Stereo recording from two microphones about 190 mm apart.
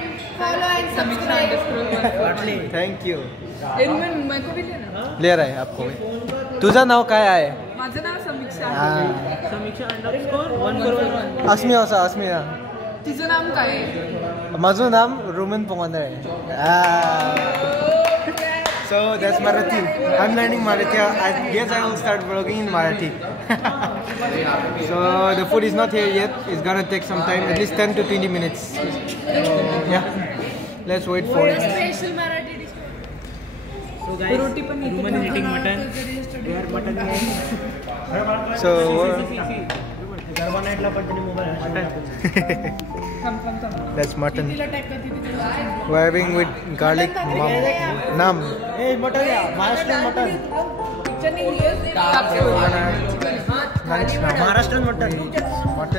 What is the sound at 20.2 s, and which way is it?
A man's voice, 15° left (ahead or behind).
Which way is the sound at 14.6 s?
20° right (ahead or behind).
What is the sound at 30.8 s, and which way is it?
A man's voice, 5° left (ahead or behind).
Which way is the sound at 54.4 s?
70° right (ahead or behind).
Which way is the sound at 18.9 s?
55° left (ahead or behind).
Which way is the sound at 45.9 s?
15° left (ahead or behind).